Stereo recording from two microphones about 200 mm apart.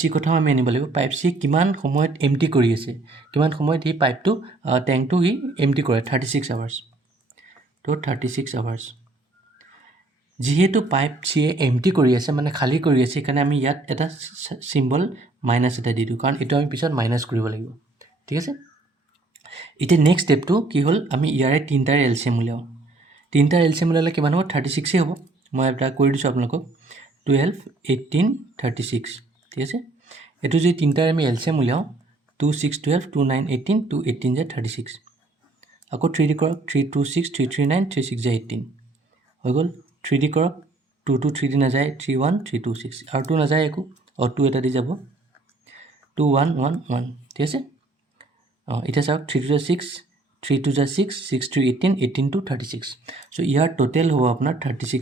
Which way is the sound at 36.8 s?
35° right (ahead or behind).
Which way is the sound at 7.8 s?
40° right (ahead or behind).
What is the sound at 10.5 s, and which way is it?
Speech, 35° right (ahead or behind).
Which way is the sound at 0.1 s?
40° right (ahead or behind).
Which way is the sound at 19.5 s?
30° right (ahead or behind).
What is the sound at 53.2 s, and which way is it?
Speech, 35° right (ahead or behind).